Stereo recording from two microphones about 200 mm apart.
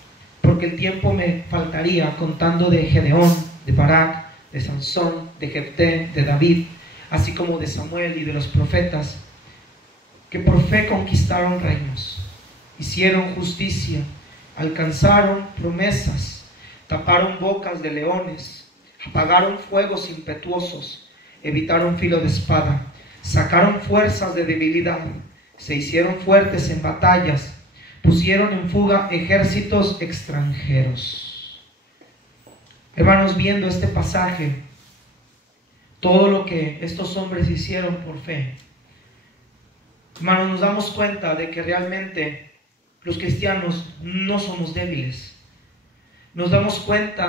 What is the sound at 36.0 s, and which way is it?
Speech, 55° left (ahead or behind).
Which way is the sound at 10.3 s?
50° left (ahead or behind).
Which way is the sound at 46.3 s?
55° left (ahead or behind).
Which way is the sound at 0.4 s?
55° left (ahead or behind).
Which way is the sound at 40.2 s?
55° left (ahead or behind).